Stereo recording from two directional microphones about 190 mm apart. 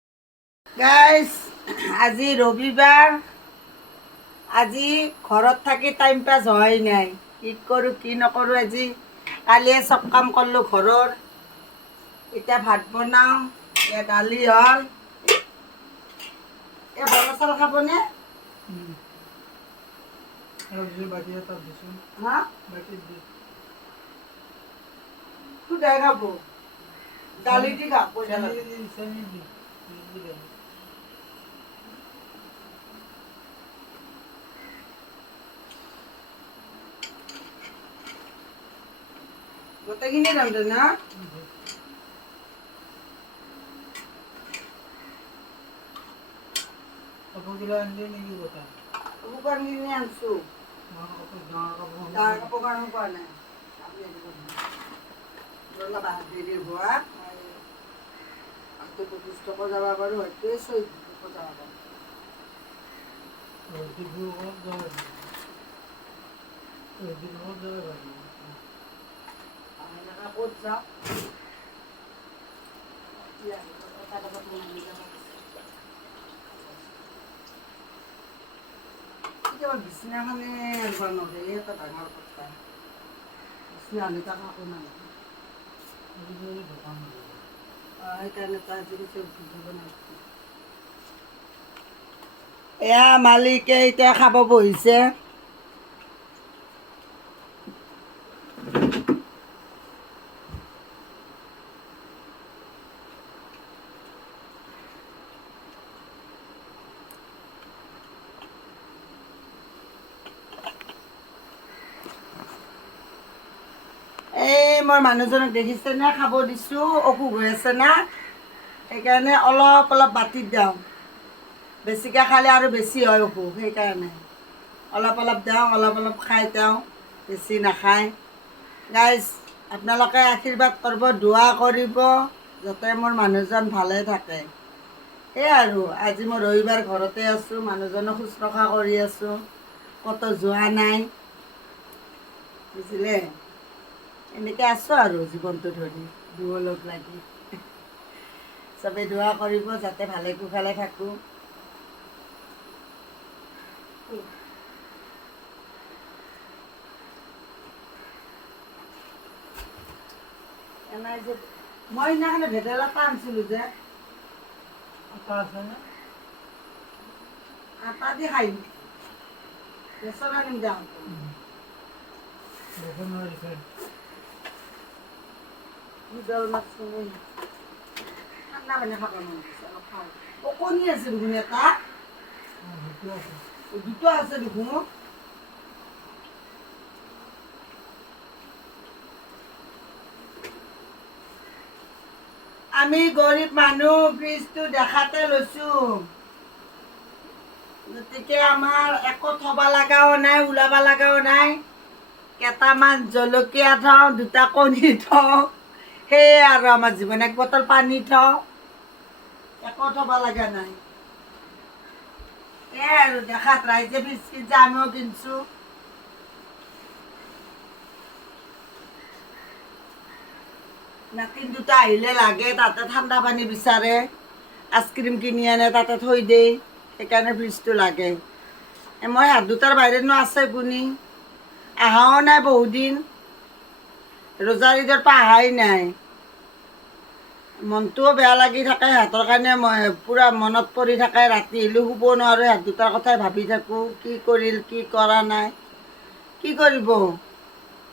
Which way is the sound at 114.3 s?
20° left (ahead or behind).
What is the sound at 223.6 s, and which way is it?
Speech, 5° left (ahead or behind).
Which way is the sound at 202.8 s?
10° left (ahead or behind).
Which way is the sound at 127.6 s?
10° left (ahead or behind).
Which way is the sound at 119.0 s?
15° left (ahead or behind).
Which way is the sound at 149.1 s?
10° left (ahead or behind).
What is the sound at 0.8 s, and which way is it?
A woman's voice, 20° right (ahead or behind).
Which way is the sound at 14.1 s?
20° left (ahead or behind).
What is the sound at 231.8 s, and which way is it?
Speech, 5° left (ahead or behind).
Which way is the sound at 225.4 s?
Centre (ahead or behind).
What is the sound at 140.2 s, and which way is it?
Speech, 10° left (ahead or behind).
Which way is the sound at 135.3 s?
15° left (ahead or behind).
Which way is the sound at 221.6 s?
5° left (ahead or behind).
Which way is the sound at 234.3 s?
5° left (ahead or behind).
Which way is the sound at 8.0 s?
10° left (ahead or behind).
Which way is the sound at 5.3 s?
10° left (ahead or behind).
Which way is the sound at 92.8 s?
40° right (ahead or behind).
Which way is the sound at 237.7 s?
5° left (ahead or behind).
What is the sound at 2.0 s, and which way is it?
Speech, 10° right (ahead or behind).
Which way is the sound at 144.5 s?
10° left (ahead or behind).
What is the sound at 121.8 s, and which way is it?
Speech, 15° left (ahead or behind).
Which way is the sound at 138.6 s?
15° left (ahead or behind).